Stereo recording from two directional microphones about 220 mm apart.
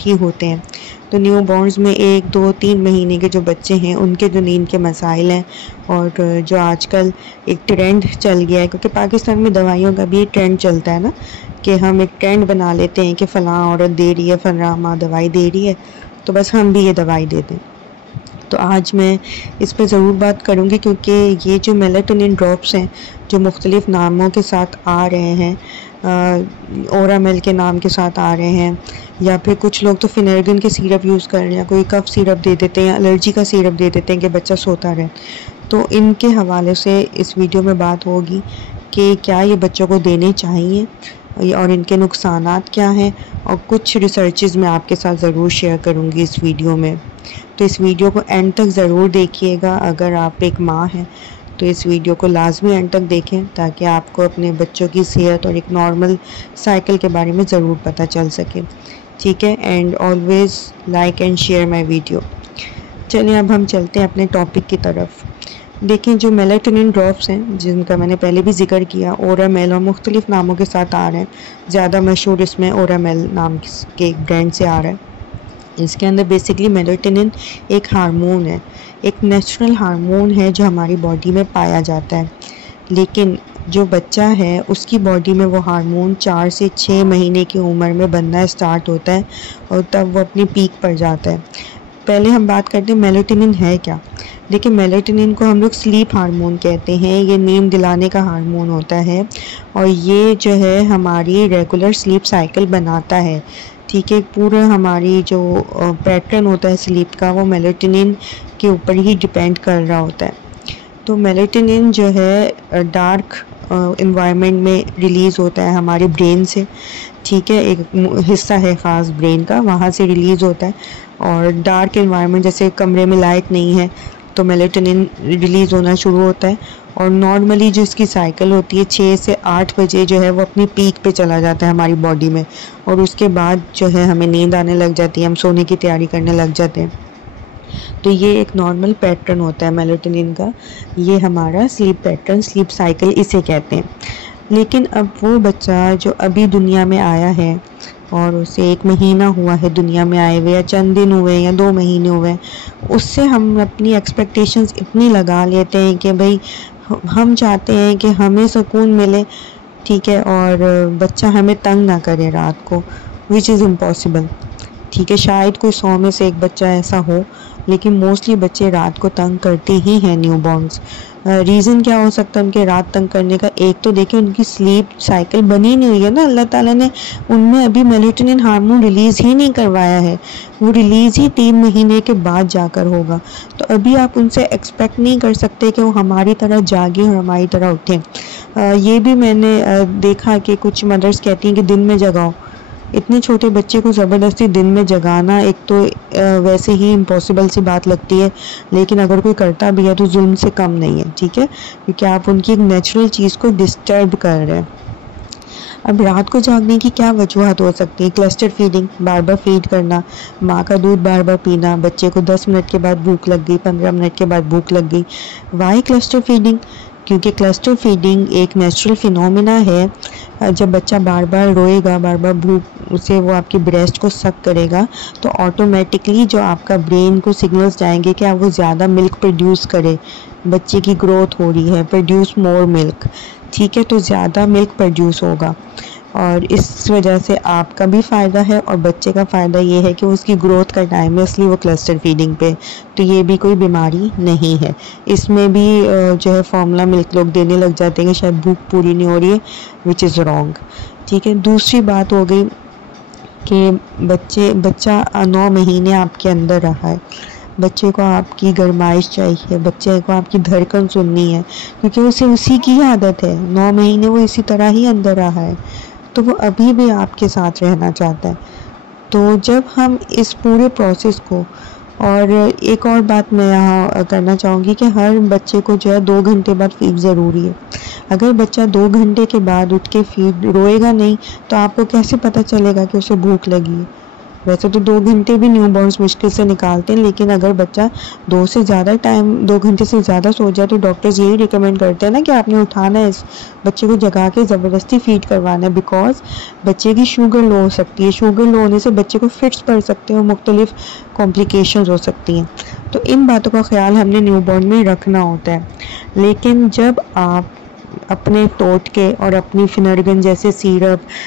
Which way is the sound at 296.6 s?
35° left (ahead or behind).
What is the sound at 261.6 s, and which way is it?
Speech, 35° left (ahead or behind).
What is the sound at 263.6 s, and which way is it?
Speech, 35° left (ahead or behind).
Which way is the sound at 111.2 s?
45° left (ahead or behind).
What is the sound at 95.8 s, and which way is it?
Speech, 45° left (ahead or behind).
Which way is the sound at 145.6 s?
45° left (ahead or behind).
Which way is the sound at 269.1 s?
40° left (ahead or behind).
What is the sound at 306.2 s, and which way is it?
Speech, 50° left (ahead or behind).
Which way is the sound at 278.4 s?
35° left (ahead or behind).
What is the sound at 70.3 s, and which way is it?
A woman's voice, 45° left (ahead or behind).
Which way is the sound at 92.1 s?
45° left (ahead or behind).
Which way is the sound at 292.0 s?
35° left (ahead or behind).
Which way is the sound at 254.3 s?
40° left (ahead or behind).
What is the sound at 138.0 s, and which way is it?
A woman's voice, 40° left (ahead or behind).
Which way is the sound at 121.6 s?
45° left (ahead or behind).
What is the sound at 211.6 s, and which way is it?
Speech, 40° left (ahead or behind).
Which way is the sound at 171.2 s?
45° left (ahead or behind).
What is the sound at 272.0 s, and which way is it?
Speech, 35° left (ahead or behind).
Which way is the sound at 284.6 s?
40° left (ahead or behind).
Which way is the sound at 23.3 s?
45° left (ahead or behind).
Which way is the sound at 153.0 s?
45° left (ahead or behind).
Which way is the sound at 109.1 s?
45° left (ahead or behind).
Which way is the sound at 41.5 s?
45° left (ahead or behind).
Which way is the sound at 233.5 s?
40° left (ahead or behind).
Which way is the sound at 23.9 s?
45° left (ahead or behind).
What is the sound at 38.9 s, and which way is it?
Speech, 45° left (ahead or behind).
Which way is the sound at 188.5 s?
40° left (ahead or behind).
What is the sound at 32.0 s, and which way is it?
Speech, 45° left (ahead or behind).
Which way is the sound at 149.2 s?
45° left (ahead or behind).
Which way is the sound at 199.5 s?
40° left (ahead or behind).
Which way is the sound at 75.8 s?
45° left (ahead or behind).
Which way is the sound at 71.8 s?
45° left (ahead or behind).